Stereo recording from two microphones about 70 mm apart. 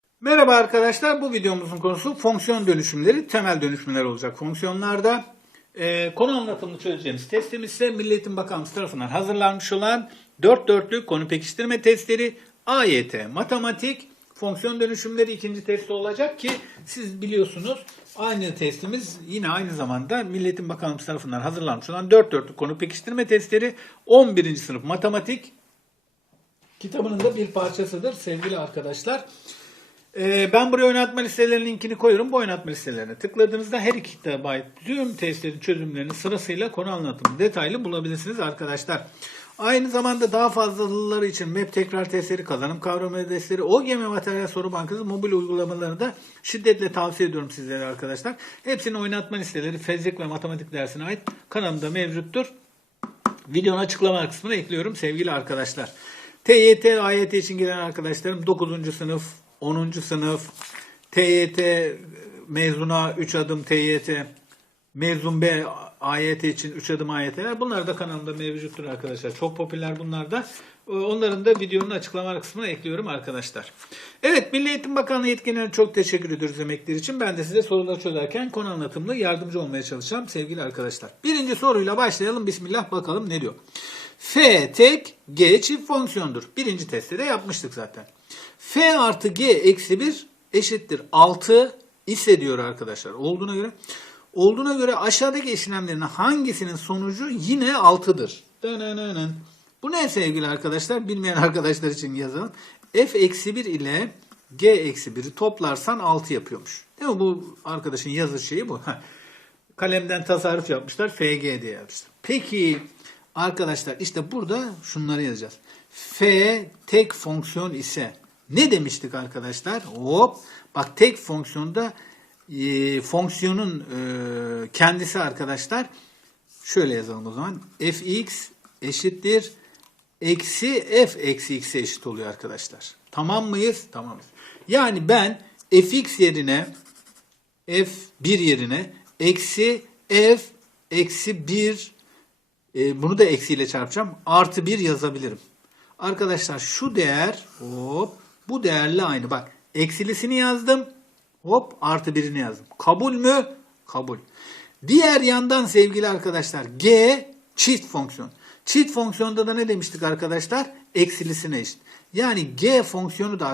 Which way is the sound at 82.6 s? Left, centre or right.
Left.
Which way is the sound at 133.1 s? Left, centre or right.
Left.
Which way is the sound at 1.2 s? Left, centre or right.
Left.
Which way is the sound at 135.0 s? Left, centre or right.
Left.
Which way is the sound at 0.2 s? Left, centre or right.
Left.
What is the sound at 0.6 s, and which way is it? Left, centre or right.
Speech, left.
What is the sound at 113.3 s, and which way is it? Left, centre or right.
Speech, left.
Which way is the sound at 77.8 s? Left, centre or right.
Left.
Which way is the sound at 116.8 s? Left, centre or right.
Left.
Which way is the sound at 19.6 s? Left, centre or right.
Centre.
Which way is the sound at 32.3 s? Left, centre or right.
Centre.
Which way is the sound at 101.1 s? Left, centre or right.
Left.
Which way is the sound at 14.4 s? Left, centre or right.
Left.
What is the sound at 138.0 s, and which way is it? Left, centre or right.
Speech, left.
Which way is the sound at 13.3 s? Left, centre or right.
Centre.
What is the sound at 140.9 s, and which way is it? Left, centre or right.
Speech, left.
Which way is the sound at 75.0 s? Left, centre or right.
Left.